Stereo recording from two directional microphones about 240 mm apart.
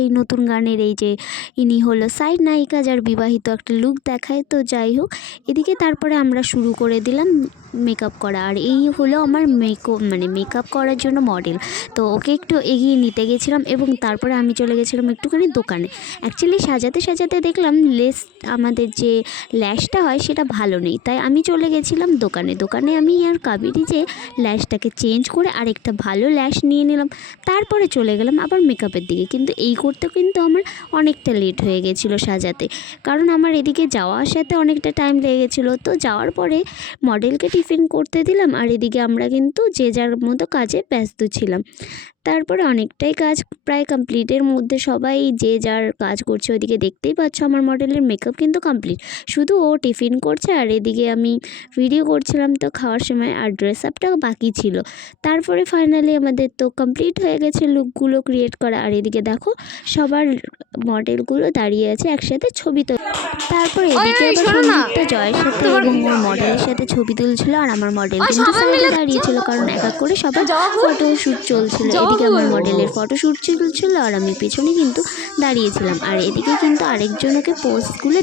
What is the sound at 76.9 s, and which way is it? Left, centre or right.
Speech, left.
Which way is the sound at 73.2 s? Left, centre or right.
Left.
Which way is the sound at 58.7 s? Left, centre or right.
Left.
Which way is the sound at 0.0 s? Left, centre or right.
Left.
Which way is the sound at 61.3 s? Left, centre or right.
Left.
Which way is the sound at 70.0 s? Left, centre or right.
Left.